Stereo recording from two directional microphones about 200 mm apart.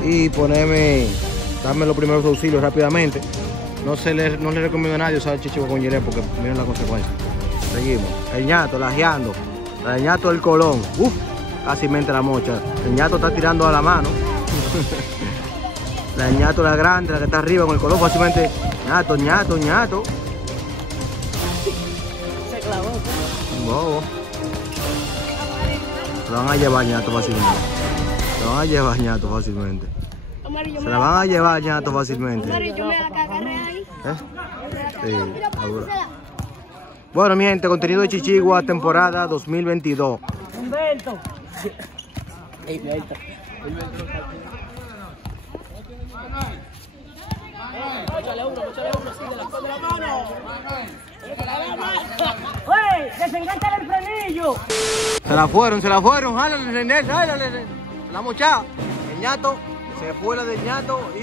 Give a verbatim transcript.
y ponerme, darme los primeros auxilios rápidamente. No, se le, no le recomiendo a nadie usar el chichibo con hielera porque miren las consecuencias. Seguimos. El ñato, lajeando. El ñato del Colón. Uf, casi mente la mocha. El ñato está tirando a la mano. La ñato, la grande, la que está arriba con el Colón, fácilmente. ñato, ñato, ñato. Se clavó. Bobo. Se la van a llevar ñato fácilmente. Se la van a llevar ñato fácilmente. Se la van a llevar ñato fácilmente. Yo me la cagaré ahí. ¿Eh? Sí, madura. Bueno, mi gente, contenido de Chichigua, temporada dos mil veintidós. Humberto. Échale uno, échale uno, sí, de la de la mano. ¡Ey! ¡Desengancha el frenillo! Se la fueron, se la fueron. Jálale, René, jálale. La mochada. El ñato, se fue la del ñato. Y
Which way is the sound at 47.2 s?
25° left (ahead or behind).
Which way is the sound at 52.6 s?
5° right (ahead or behind).